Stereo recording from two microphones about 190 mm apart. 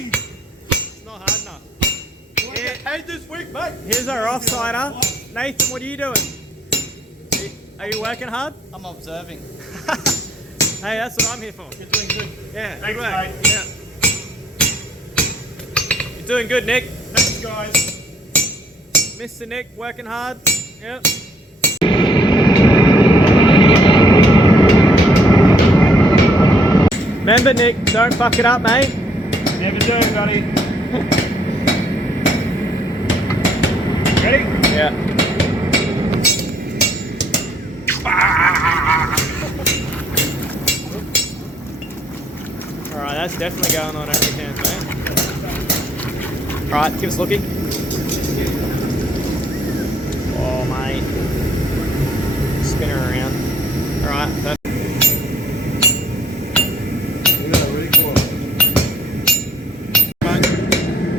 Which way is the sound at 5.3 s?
5° left (ahead or behind).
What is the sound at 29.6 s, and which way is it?
Speech, 30° left (ahead or behind).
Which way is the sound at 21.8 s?
25° left (ahead or behind).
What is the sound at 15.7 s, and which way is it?
Clink, 5° left (ahead or behind).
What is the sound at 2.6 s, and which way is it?
Speech, centre (ahead or behind).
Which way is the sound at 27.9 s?
15° left (ahead or behind).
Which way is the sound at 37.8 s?
10° left (ahead or behind).